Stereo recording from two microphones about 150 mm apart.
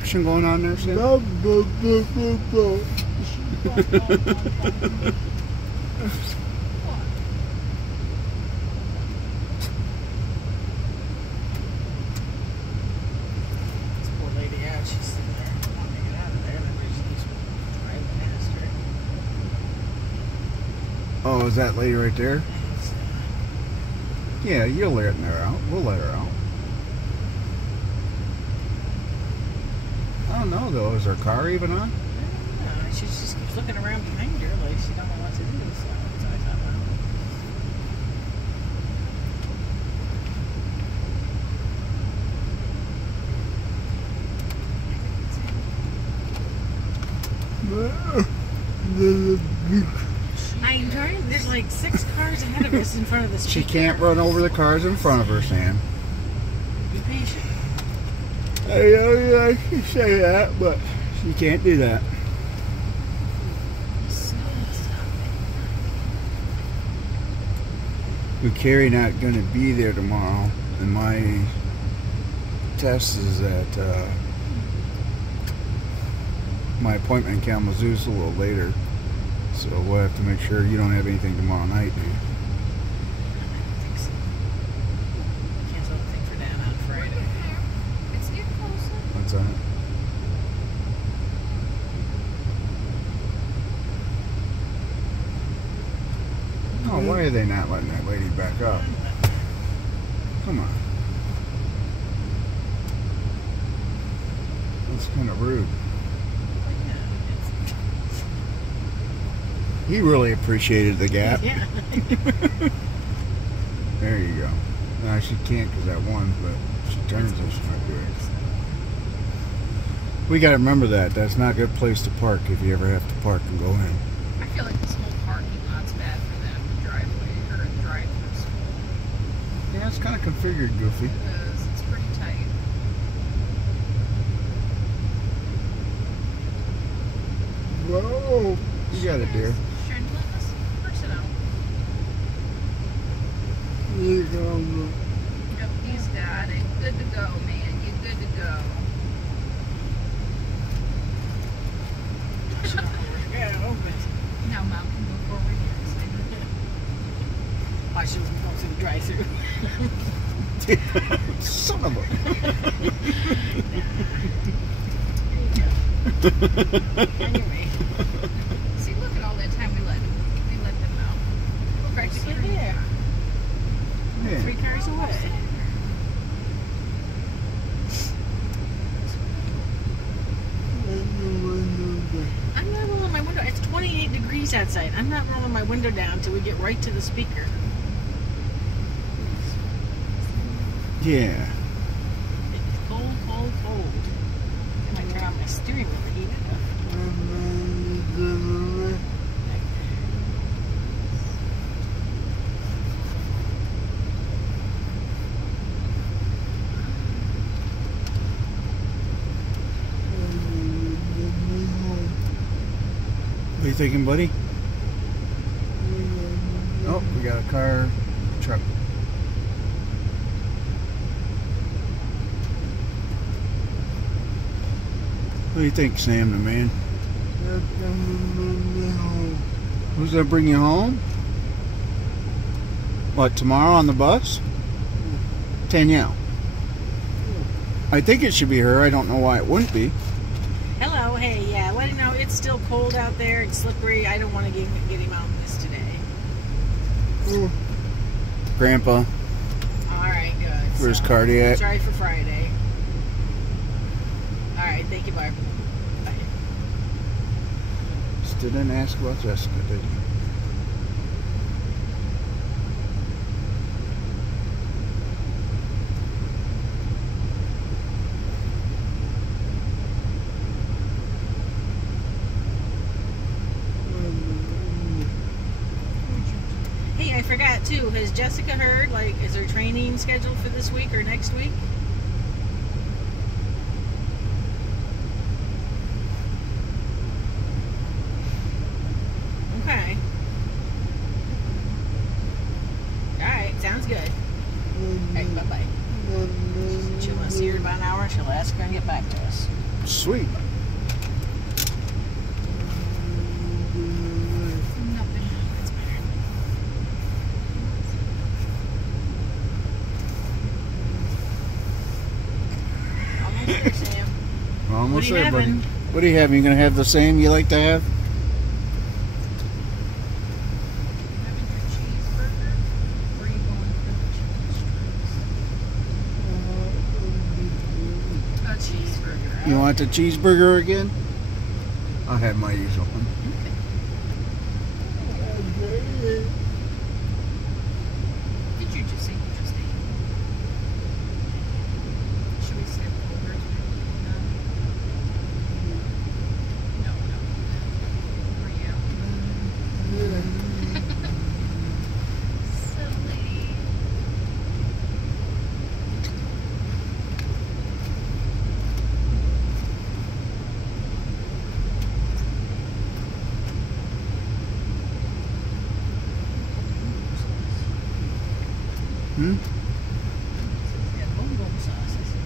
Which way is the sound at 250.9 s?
65° right (ahead or behind).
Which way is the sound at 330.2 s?
50° right (ahead or behind).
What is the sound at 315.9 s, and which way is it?
Speech, 65° right (ahead or behind).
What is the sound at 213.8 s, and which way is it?
Speech, 60° right (ahead or behind).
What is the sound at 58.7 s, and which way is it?
Speech, 60° right (ahead or behind).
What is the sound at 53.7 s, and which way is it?
Speech, 50° right (ahead or behind).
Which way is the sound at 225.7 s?
60° right (ahead or behind).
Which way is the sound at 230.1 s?
45° right (ahead or behind).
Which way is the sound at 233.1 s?
50° right (ahead or behind).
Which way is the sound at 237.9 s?
60° right (ahead or behind).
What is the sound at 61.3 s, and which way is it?
Speech, 75° right (ahead or behind).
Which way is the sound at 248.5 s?
55° right (ahead or behind).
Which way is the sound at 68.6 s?
75° right (ahead or behind).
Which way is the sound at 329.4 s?
65° right (ahead or behind).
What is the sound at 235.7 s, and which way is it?
Speech, 55° right (ahead or behind).